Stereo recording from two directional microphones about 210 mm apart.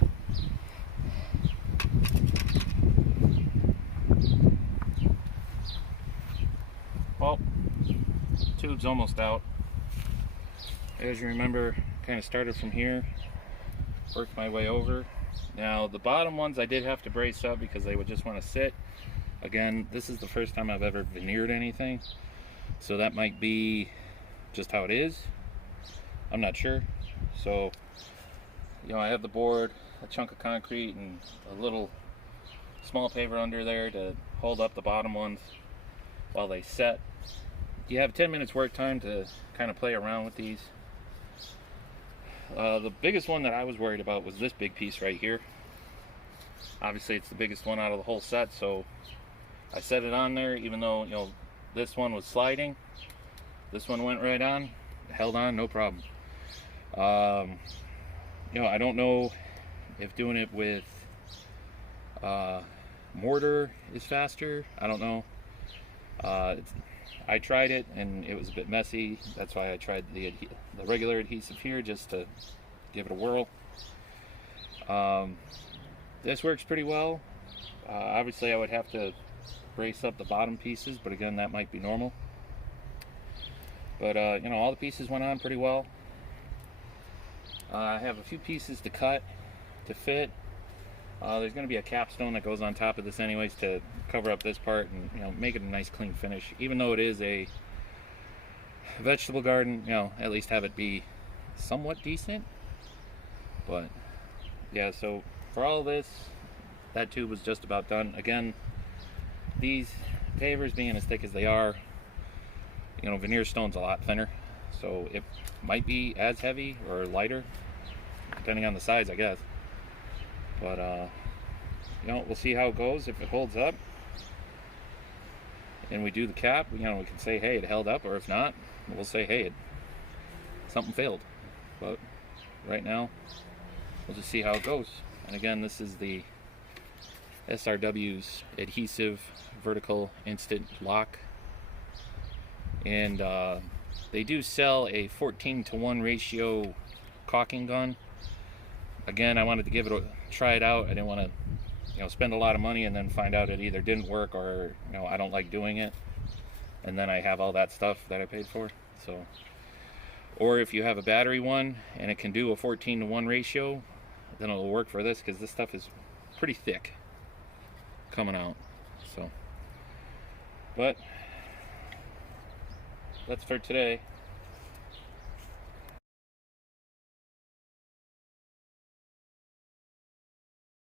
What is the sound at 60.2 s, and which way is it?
Speech, 45° right (ahead or behind).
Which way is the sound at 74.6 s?
45° right (ahead or behind).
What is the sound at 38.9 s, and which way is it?
Speech, centre (ahead or behind).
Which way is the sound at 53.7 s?
35° right (ahead or behind).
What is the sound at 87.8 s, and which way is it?
Speech, 35° right (ahead or behind).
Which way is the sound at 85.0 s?
30° right (ahead or behind).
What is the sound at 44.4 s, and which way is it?
Speech, 40° right (ahead or behind).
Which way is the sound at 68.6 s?
45° right (ahead or behind).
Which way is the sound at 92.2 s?
40° right (ahead or behind).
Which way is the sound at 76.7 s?
40° right (ahead or behind).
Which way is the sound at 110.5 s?
40° right (ahead or behind).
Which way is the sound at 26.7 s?
30° right (ahead or behind).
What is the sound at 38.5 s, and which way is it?
Speech, 25° right (ahead or behind).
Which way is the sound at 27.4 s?
50° right (ahead or behind).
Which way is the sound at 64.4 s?
35° right (ahead or behind).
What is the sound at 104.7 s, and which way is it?
Speech, 45° right (ahead or behind).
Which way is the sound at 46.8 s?
35° right (ahead or behind).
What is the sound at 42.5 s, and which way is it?
Speech, 45° right (ahead or behind).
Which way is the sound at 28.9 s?
30° right (ahead or behind).